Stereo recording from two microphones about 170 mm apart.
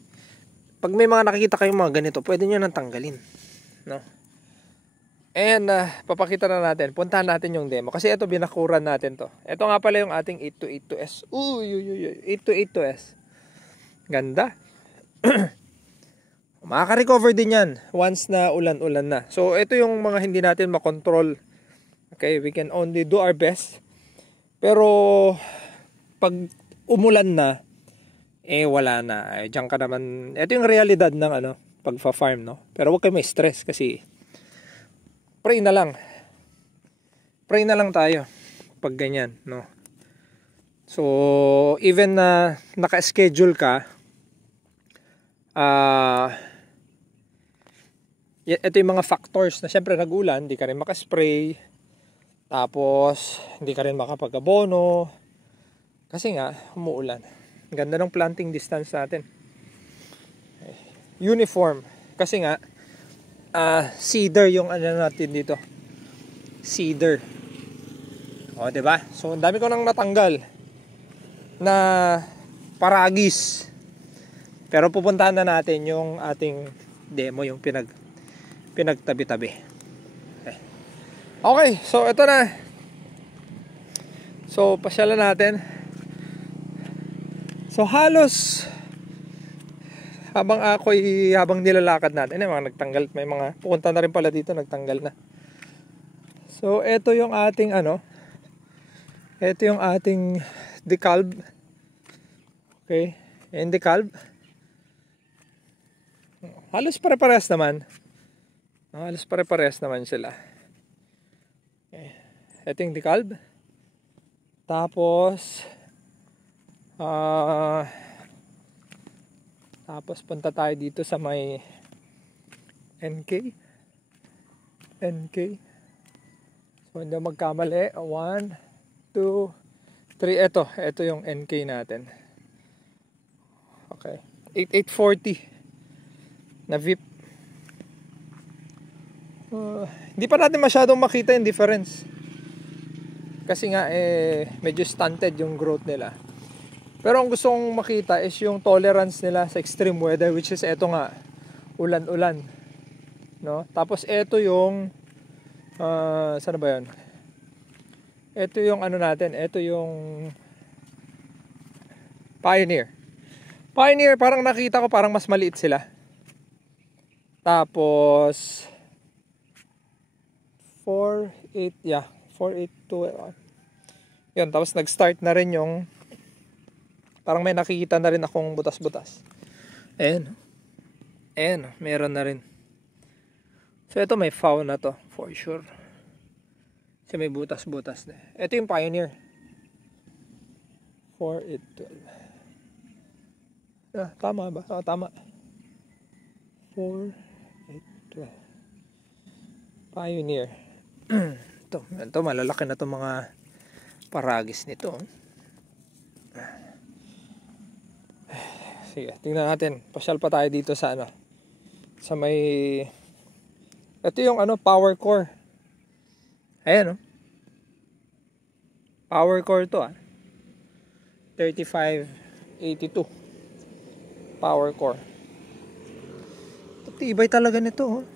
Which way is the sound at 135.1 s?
25° left (ahead or behind).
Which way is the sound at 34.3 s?
20° left (ahead or behind).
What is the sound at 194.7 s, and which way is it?
A man's voice, 45° left (ahead or behind).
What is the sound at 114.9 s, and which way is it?
Speech, 35° left (ahead or behind).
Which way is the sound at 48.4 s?
5° left (ahead or behind).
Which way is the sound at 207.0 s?
40° left (ahead or behind).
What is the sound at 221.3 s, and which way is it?
Speech, 15° left (ahead or behind).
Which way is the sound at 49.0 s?
30° left (ahead or behind).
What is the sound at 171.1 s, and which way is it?
Speech, 30° left (ahead or behind).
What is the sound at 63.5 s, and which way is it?
Speech, 30° left (ahead or behind).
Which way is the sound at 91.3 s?
15° left (ahead or behind).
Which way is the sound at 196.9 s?
30° left (ahead or behind).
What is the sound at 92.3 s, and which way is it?
Speech, 5° left (ahead or behind).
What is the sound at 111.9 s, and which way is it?
Speech, 30° left (ahead or behind).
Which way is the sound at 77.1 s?
5° left (ahead or behind).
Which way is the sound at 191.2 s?
30° left (ahead or behind).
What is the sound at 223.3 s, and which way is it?
Vehicle, 45° left (ahead or behind).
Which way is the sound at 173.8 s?
35° left (ahead or behind).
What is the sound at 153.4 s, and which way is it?
Speech, 20° left (ahead or behind).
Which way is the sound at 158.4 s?
25° left (ahead or behind).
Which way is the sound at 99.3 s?
25° left (ahead or behind).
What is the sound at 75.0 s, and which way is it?
Speech, 30° left (ahead or behind).